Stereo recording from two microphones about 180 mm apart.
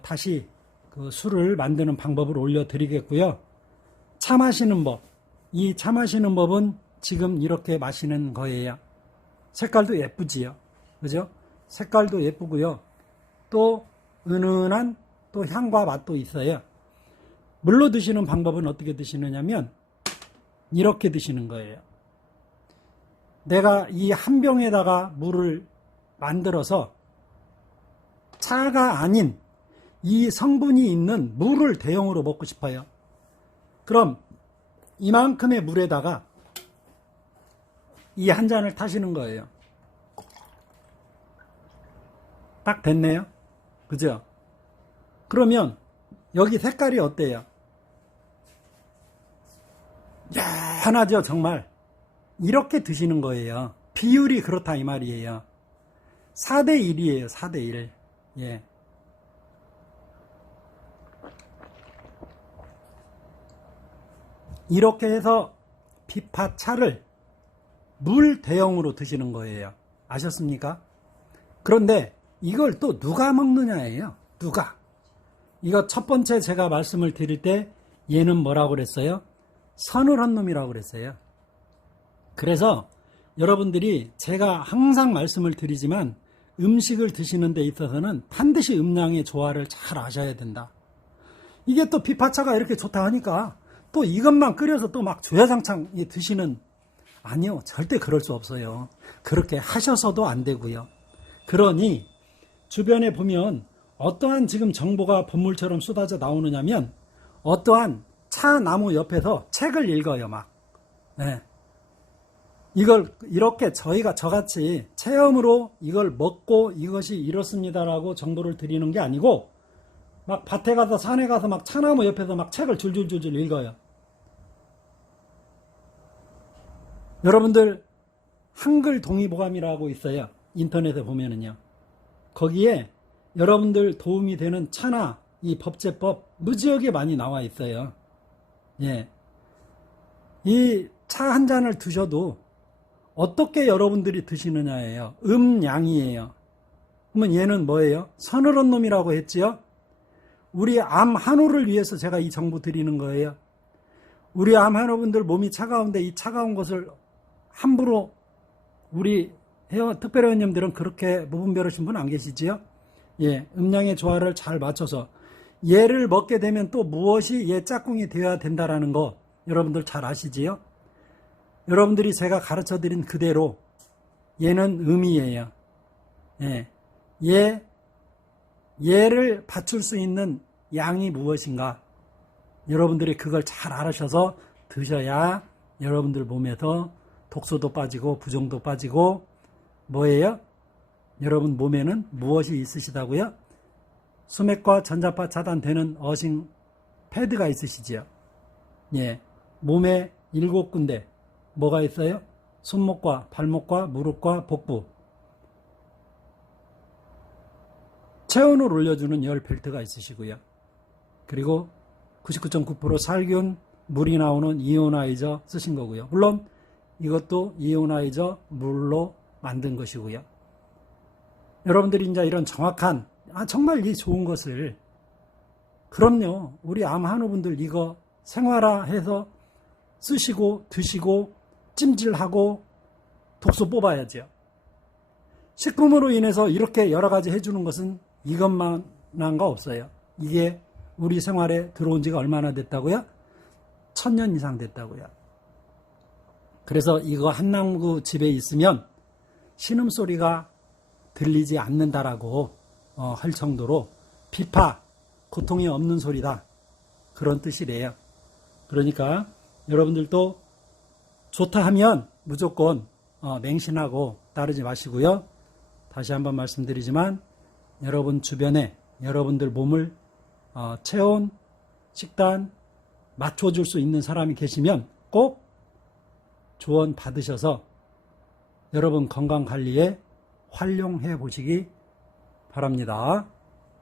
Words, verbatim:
다시 그 술을 만드는 방법을 올려드리겠고요. 차 마시는 법, 이 차 마시는 법은 지금 이렇게 마시는 거예요. 색깔도 예쁘지요, 그죠? 색깔도 예쁘고요. 또 은은한 또 향과 맛도 있어요. 물로 드시는 방법은 어떻게 드시느냐면 이렇게 드시는 거예요. 내가 이 한 병에다가 물을 만들어서 차가 아닌 이 성분이 있는 물을 대용으로 먹고 싶어요. 그럼 이만큼의 물에다가 이 한 잔을 타시는 거예요. 딱 됐네요, 그죠? 그러면 여기 색깔이 어때요? 연하죠, 정말. 이렇게 드시는 거예요. 비율이 그렇다 이 말이에요. 사 대 일이에요, 사 대 일. 예. 이렇게 해서 비파차를 물 대용으로 드시는 거예요. 아셨습니까? 그런데 이걸 또 누가 먹느냐예요. 누가. 이거 첫 번째 제가 말씀을 드릴 때 얘는 뭐라고 그랬어요? 서늘한 놈이라고 그랬어요. 그래서 여러분들이 제가 항상 말씀을 드리지만 음식을 드시는 데 있어서는 반드시 음량의 조화를 잘 아셔야 된다. 이게 또 비파차가 이렇게 좋다 하니까 또 이것만 끓여서 또 막 주야장창 드시는, 아니요, 절대 그럴 수 없어요. 그렇게 하셔서도 안 되고요. 그러니 주변에 보면 어떠한 지금 정보가 본물처럼 쏟아져 나오느냐면 어떠한 차 나무 옆에서 책을 읽어요, 막. 네. 이걸 이렇게 저희가 저같이 체험으로 이걸 먹고 이것이 이렇습니다라고 정보를 드리는 게 아니고 막 밭에 가서 산에 가서 막 차나무 옆에서 막 책을 줄줄줄줄 읽어요. 여러분들 한글 동의보감이라고 있어요. 인터넷에 보면은요. 거기에 여러분들 도움이 되는 차나 이 법제법 무지하게 많이 나와 있어요. 예. 이 차 한 잔을 드셔도 어떻게 여러분들이 드시느냐예요. 음양이에요. 그러면 얘는 뭐예요? 서늘한 놈이라고 했지요? 우리 암 한우를 위해서 제가 이 정보 드리는 거예요. 우리 암 한우분들 몸이 차가운데 이 차가운 것을 함부로 우리 회원, 특별회원님들은 그렇게 무분별하신 분 안 계시지요? 예, 음양의 조화를 잘 맞춰서 얘를 먹게 되면 또 무엇이 얘 짝꿍이 되어야 된다라는 거 여러분들 잘 아시지요? 여러분들이 제가 가르쳐 드린 그대로 얘는 음이에요. 예, 얘, 얘를 받칠 수 있는 양이 무엇인가? 여러분들이 그걸 잘 알으셔서 드셔야 여러분들 몸에서 독소도 빠지고 부종도 빠지고 뭐예요? 여러분 몸에는 무엇이 있으시다고요? 수맥과 전자파 차단되는 어싱 패드가 있으시지요? 예, 몸에 일곱 군데 뭐가 있어요? 손목과 발목과 무릎과 복부, 체온을 올려주는 열 벨트가 있으시고요. 그리고 구십구 점 구 퍼센트 살균, 물이 나오는 이오나이저 쓰신 거고요. 물론 이것도 이오나이저 물로 만든 것이고요. 여러분들이 이제 이런 정확한, 아, 정말 이 좋은 것을, 그럼요, 우리 암 한우분들 이거 생활화해서 쓰시고 드시고 찜질하고 독소 뽑아야죠. 식품으로 인해서 이렇게 여러 가지 해주는 것은 이것만한가 없어요. 이게 우리 생활에 들어온 지가 얼마나 됐다고요? 천년 이상 됐다고요. 그래서 이거 한남구 집에 있으면 신음소리가 들리지 않는다라고 어, 할 정도로 비파, 고통이 없는 소리다, 그런 뜻이래요. 그러니까 여러분들도 좋다 하면 무조건 어, 맹신하고 따르지 마시고요. 다시 한번 말씀드리지만 여러분 주변에 여러분들 몸을 어, 체온, 식단 맞춰줄 수 있는 사람이 계시면 꼭 조언 받으셔서 여러분 건강관리에 활용해 보시기 바랍니다.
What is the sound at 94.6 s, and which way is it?
Speech, 10° left (ahead or behind).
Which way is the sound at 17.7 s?
25° left (ahead or behind).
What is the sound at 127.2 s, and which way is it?
Speech, 20° left (ahead or behind).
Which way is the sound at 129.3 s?
30° left (ahead or behind).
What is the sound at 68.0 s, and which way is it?
Speech, 20° left (ahead or behind).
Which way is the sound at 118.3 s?
30° left (ahead or behind).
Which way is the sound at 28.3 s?
20° left (ahead or behind).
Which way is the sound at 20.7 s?
30° left (ahead or behind).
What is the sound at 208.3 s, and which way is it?
Speech, 20° left (ahead or behind).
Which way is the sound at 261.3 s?
35° left (ahead or behind).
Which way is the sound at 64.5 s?
15° left (ahead or behind).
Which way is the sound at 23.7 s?
20° left (ahead or behind).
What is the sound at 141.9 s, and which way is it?
A man's voice, 20° left (ahead or behind).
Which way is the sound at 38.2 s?
20° left (ahead or behind).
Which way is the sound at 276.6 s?
25° left (ahead or behind).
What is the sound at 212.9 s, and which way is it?
Speech, 20° left (ahead or behind).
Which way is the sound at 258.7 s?
30° left (ahead or behind).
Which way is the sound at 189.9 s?
15° left (ahead or behind).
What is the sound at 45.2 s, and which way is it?
Speech, 20° left (ahead or behind).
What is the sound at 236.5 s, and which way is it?
A man's voice, 20° left (ahead or behind).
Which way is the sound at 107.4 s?
20° left (ahead or behind).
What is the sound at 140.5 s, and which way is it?
Speech, 15° left (ahead or behind).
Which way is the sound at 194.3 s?
10° left (ahead or behind).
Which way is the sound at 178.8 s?
15° left (ahead or behind).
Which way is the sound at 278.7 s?
25° left (ahead or behind).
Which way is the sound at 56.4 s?
15° left (ahead or behind).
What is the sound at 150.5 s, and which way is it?
A man's voice, 20° left (ahead or behind).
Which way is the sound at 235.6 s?
20° left (ahead or behind).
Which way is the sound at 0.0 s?
25° left (ahead or behind).